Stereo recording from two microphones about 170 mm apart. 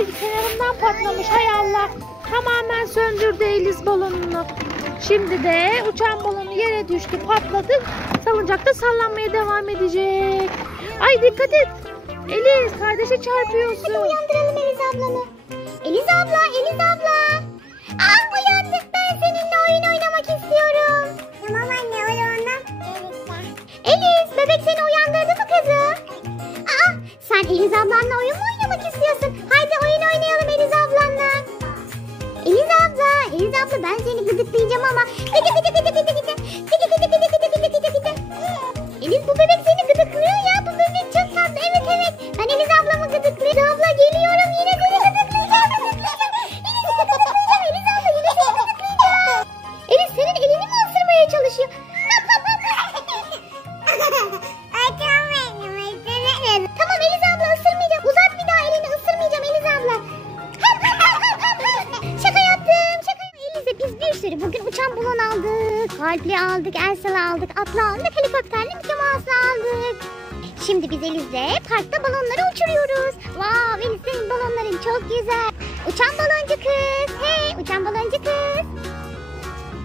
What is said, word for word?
Kenarından patlamış. Hay Allah. Tamamen söndürdü Eliz balonunu. Şimdi de uçan balonu yere düştü, patladı. Salıncakta sallanmaya devam edecek. Ay dikkat et. Eliz, kardeşe çarpıyorsun. Hadi uyandıralım Eliz ablanı. Eliz abla, Eliz abla. Ah uyandık, ben seninle oyun oynamak istiyorum. Tamam anne, oyundan. Eliz, bebek seni uyandırdı mı kızım? Aa, sen Eliz ablanla oyun mu oynamak istiyorsun? Haydi oyun oynayalım Eliz ablanla. Eliz abla, Eliz abla ben seni gıdıklayacağım ama. Gıdı gıdı gıdı gıdı gıdı. Gıdı gıdı gıdı gıdı gıdı gıdı gıdı. Eliz, bu bebek seni gıdıklıyor ya. Bu bebek çok tatlı. Evet evet. Ben Eliz ablamı gıdıklıyorum. Abla geliyorum, yine seni gıdıklayacağım. Gıdıklayacağım. Eliz seni gıdıklayacağım. Eliz abla yine seni gıdıklayacağım. Eliz senin elini mi ısırmaya çalışıyor? Tamam Eliz abla, ısırmayacağım. Uzat bir daha elini, ısırmayacağım Eliz abla. Şaka yaptım. Şaka. Eliz'e biz bir sürü bugün uçan balon aldık. Kalpli aldık, Elsa'lı aldık, atlı aldık, helikopterli Mickey Mouse'lu aldık. Şimdi biz Eliz'le parkta balonları uçuruyoruz. Vav Eliz, senin balonların çok güzel. Uçan baloncu kız. Hey uçan baloncu kız.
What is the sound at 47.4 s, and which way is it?
Music, 10° right (ahead or behind).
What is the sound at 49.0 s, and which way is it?
Music, 5° right (ahead or behind).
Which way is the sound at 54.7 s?
5° right (ahead or behind).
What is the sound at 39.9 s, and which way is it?
Music, centre (ahead or behind).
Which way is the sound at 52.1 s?
5° right (ahead or behind).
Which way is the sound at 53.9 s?
15° right (ahead or behind).